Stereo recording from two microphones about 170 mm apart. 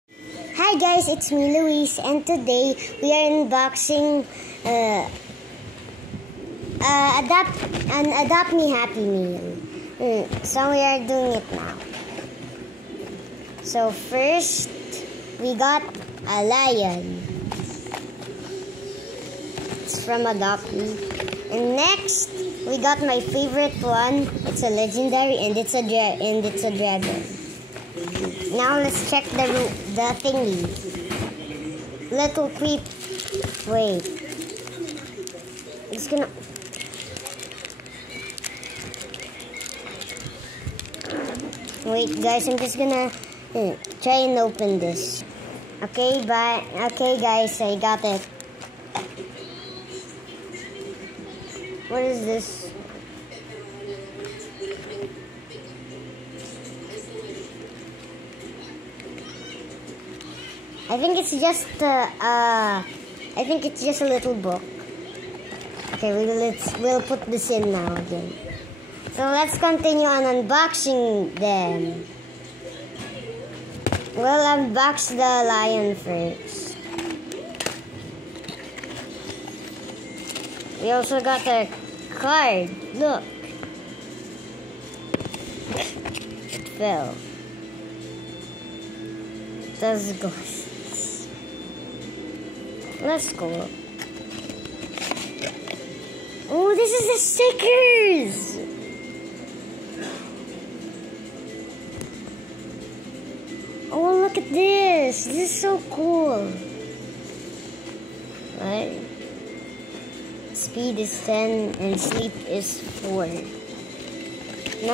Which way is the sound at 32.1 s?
25° right (ahead or behind).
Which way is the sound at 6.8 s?
15° right (ahead or behind).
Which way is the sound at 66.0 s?
20° right (ahead or behind).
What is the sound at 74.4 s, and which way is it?
Speech, 15° right (ahead or behind).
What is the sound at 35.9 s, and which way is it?
Speech, 15° right (ahead or behind).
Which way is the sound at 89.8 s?
10° right (ahead or behind).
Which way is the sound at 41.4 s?
20° right (ahead or behind).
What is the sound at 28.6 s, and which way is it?
A woman's voice, 20° right (ahead or behind).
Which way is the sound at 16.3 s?
25° right (ahead or behind).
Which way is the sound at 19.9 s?
20° right (ahead or behind).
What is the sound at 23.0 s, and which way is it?
A woman's voice, 20° right (ahead or behind).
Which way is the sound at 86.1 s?
45° left (ahead or behind).